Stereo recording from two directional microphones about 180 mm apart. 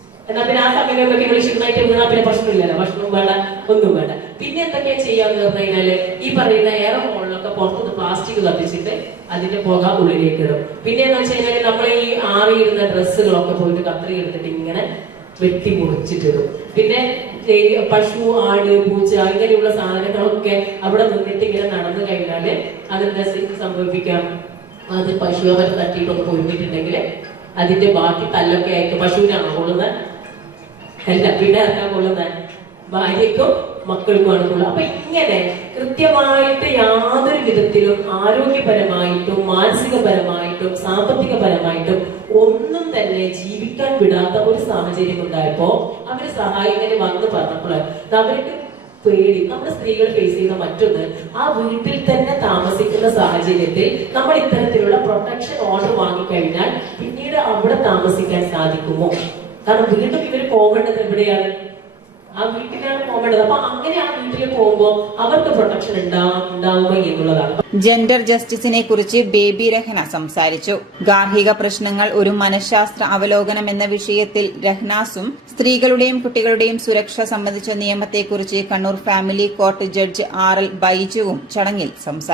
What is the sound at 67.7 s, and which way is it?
A woman's voice, 25° right (ahead or behind).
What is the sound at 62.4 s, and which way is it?
A woman's voice, 10° right (ahead or behind).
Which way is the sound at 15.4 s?
10° right (ahead or behind).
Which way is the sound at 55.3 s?
10° right (ahead or behind).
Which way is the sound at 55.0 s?
25° right (ahead or behind).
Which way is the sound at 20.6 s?
10° right (ahead or behind).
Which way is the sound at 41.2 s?
10° right (ahead or behind).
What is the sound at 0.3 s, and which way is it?
A man's voice, 10° right (ahead or behind).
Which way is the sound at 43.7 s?
10° right (ahead or behind).